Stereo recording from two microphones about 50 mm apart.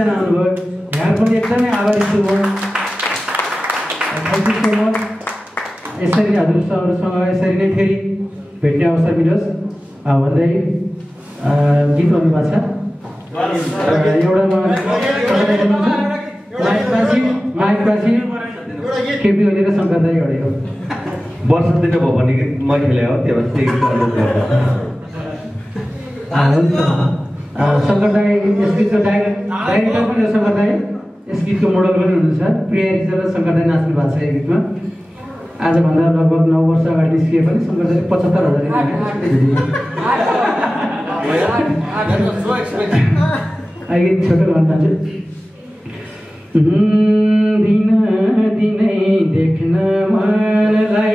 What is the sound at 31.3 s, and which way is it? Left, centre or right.
A man's voice, centre.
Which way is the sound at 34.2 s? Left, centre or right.
Centre.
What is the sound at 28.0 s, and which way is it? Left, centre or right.
A man's voice, centre.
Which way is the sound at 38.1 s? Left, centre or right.
Centre.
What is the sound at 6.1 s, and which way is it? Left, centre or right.
Speech, centre.